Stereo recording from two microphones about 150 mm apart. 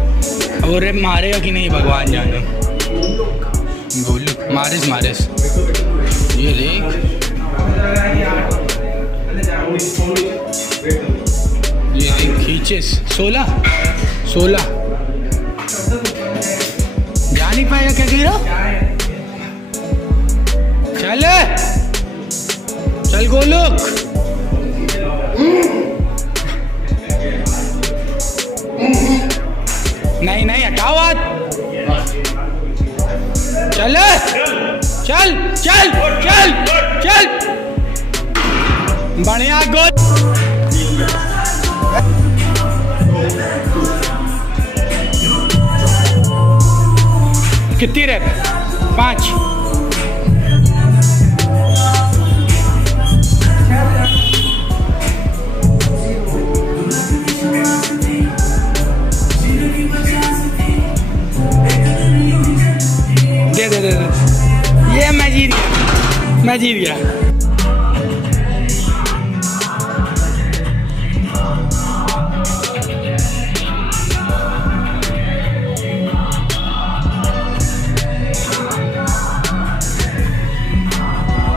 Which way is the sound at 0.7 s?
15° right (ahead or behind).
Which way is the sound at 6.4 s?
20° right (ahead or behind).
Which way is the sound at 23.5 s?
25° right (ahead or behind).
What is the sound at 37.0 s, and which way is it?
A man's voice, 25° right (ahead or behind).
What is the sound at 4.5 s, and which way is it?
Speech, 20° right (ahead or behind).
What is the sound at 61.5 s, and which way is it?
Music, centre (ahead or behind).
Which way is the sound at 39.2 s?
25° right (ahead or behind).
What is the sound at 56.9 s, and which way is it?
Music, centre (ahead or behind).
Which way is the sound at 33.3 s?
Centre (ahead or behind).